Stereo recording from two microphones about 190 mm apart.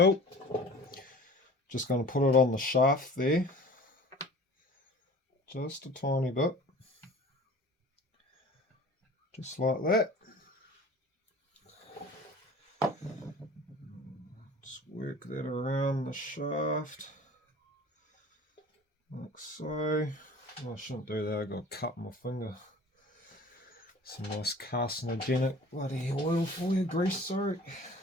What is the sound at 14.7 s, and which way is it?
Speech, 40° left (ahead or behind).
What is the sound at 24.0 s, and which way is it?
Speech, 55° left (ahead or behind).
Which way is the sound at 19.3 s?
45° left (ahead or behind).